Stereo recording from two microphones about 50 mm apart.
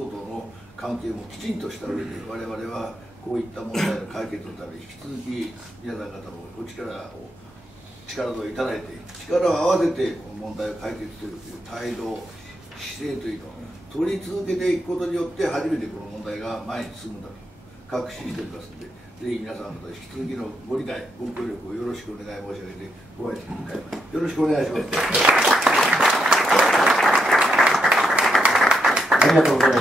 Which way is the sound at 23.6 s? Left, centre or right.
Centre.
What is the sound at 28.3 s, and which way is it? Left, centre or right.
Applause, centre.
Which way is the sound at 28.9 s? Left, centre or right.
Centre.